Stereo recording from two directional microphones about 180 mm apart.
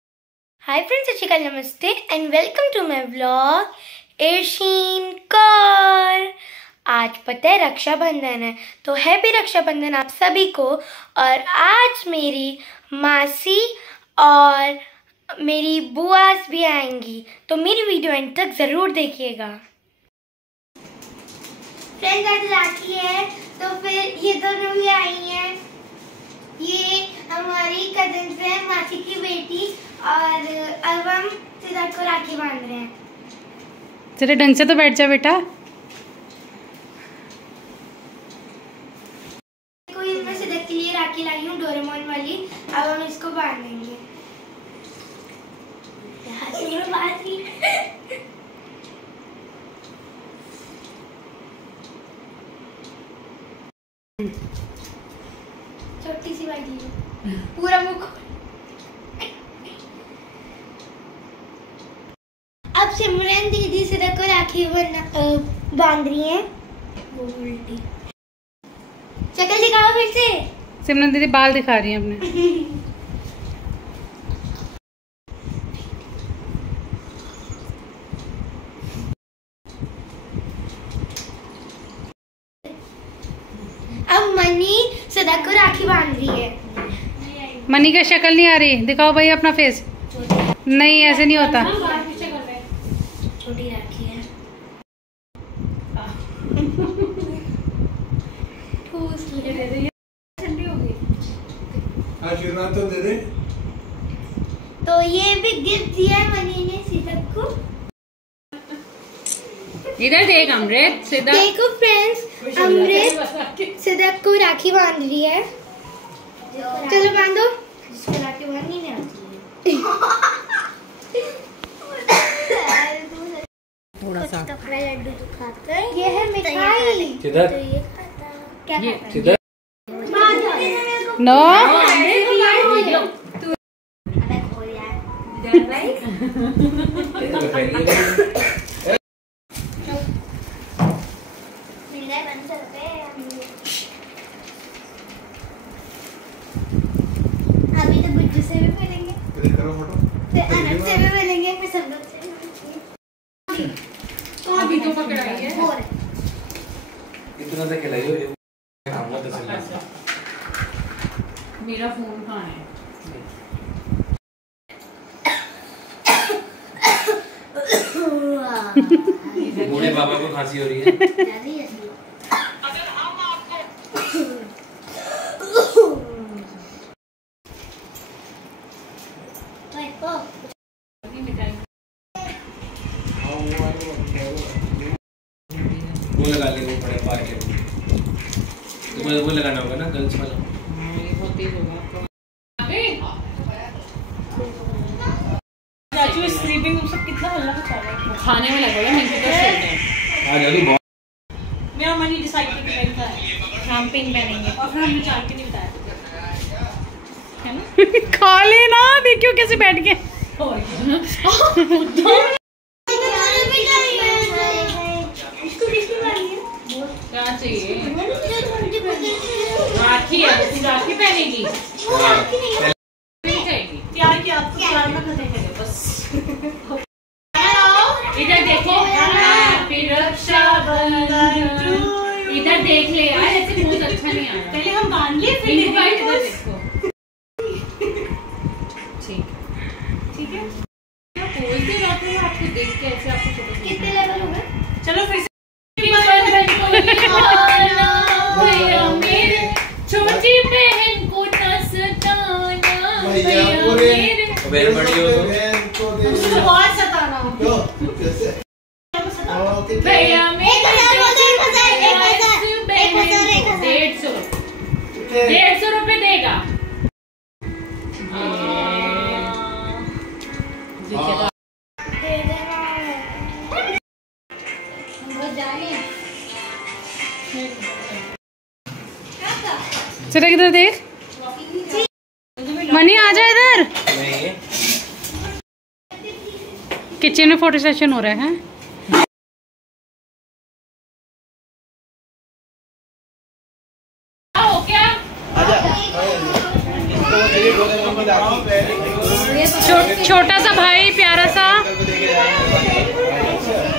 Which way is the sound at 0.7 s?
5° left (ahead or behind).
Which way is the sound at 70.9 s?
5° left (ahead or behind).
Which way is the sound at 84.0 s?
55° left (ahead or behind).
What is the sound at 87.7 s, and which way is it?
A woman's voice, 5° left (ahead or behind).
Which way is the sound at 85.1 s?
25° left (ahead or behind).